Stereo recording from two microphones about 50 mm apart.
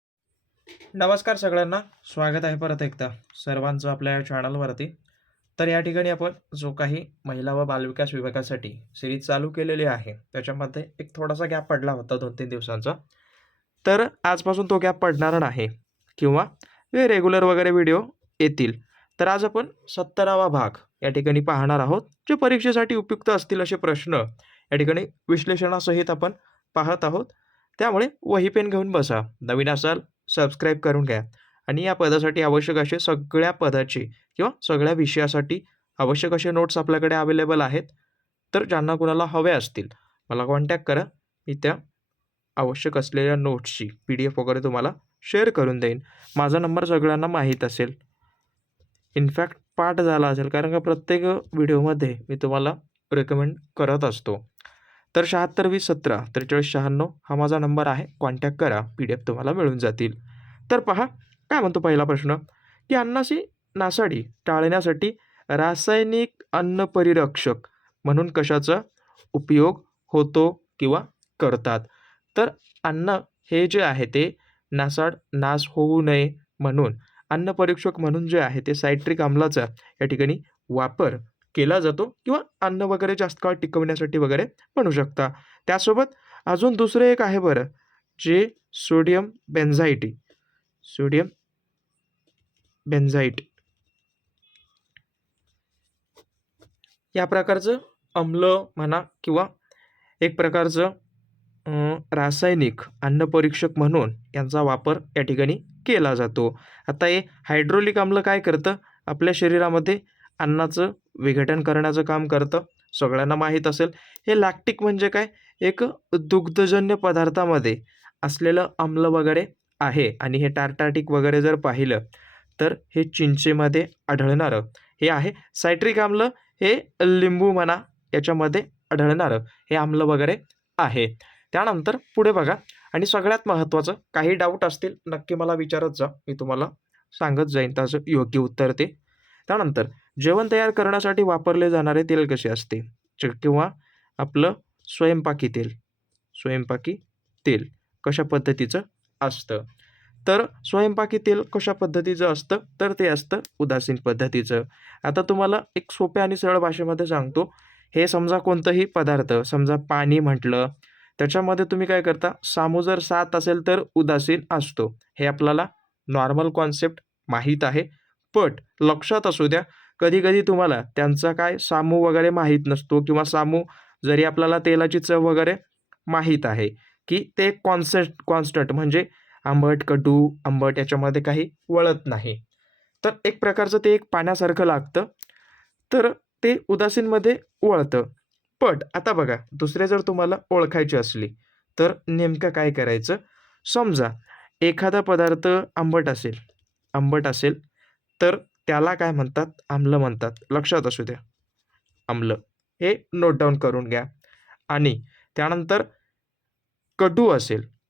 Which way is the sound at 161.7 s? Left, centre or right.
Right.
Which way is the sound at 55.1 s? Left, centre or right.
Centre.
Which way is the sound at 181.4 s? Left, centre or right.
Left.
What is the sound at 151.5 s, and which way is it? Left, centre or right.
Speech, left.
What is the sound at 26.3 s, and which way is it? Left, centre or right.
Speech, left.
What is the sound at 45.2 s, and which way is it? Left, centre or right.
Speech, centre.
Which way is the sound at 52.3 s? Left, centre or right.
Centre.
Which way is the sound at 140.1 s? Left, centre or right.
Right.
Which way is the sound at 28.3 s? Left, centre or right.
Centre.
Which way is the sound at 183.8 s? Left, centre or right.
Right.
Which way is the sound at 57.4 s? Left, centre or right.
Centre.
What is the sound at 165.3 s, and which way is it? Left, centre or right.
Speech, centre.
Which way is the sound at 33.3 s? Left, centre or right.
Left.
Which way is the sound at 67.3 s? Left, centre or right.
Right.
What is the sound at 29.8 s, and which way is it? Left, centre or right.
Speech, left.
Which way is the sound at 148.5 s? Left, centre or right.
Right.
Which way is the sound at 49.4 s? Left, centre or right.
Right.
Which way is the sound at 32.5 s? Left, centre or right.
Centre.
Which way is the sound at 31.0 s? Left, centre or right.
Centre.